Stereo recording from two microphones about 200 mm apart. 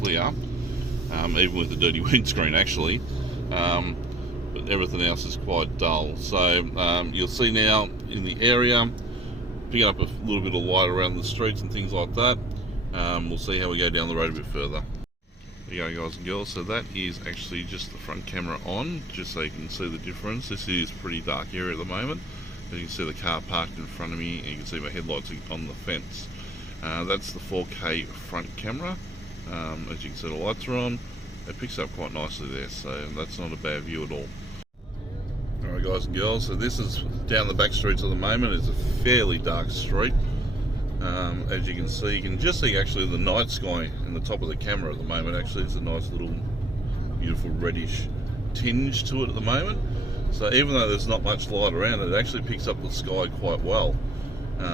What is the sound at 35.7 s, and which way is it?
Speech, 20° right (ahead or behind).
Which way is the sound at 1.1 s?
45° right (ahead or behind).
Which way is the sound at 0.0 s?
45° right (ahead or behind).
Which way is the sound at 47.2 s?
15° right (ahead or behind).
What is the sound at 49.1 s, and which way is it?
Speech, 20° right (ahead or behind).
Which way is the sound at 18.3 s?
Centre (ahead or behind).